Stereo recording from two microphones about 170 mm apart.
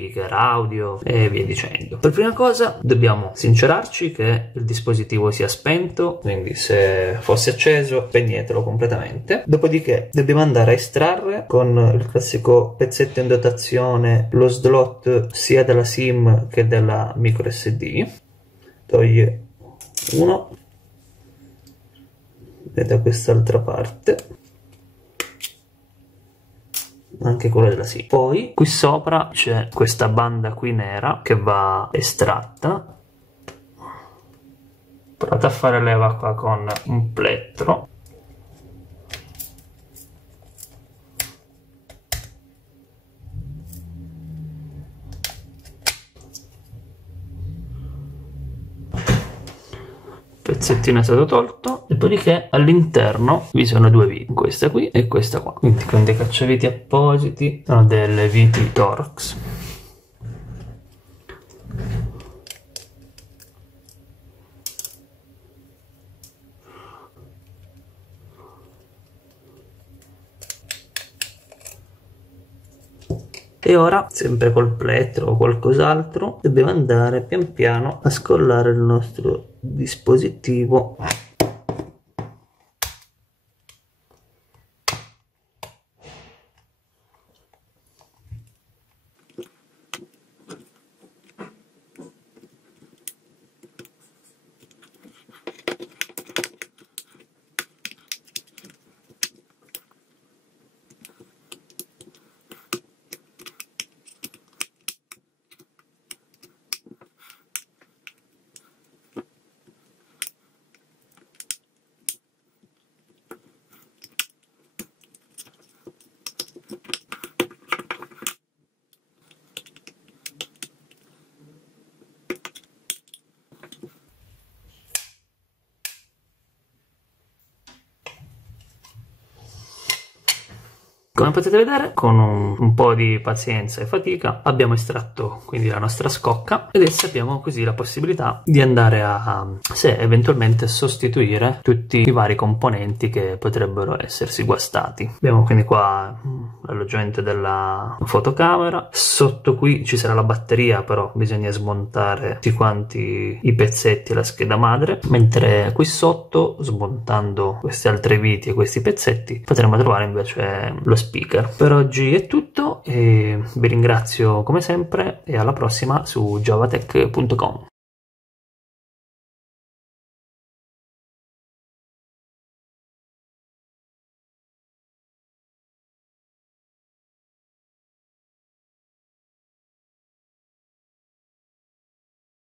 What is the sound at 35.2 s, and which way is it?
Speech, centre (ahead or behind).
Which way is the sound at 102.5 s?
Centre (ahead or behind).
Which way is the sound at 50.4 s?
Centre (ahead or behind).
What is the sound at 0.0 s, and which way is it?
Speech, 10° left (ahead or behind).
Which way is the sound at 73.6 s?
Centre (ahead or behind).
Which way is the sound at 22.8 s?
10° left (ahead or behind).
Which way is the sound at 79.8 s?
5° left (ahead or behind).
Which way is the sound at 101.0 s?
Centre (ahead or behind).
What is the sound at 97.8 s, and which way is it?
Typing, centre (ahead or behind).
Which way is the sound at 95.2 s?
Centre (ahead or behind).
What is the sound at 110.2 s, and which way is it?
Scissors, centre (ahead or behind).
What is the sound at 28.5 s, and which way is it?
Speech, 5° left (ahead or behind).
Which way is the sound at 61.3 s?
5° right (ahead or behind).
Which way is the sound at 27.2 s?
15° left (ahead or behind).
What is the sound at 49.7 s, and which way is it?
Cupboard open or close, centre (ahead or behind).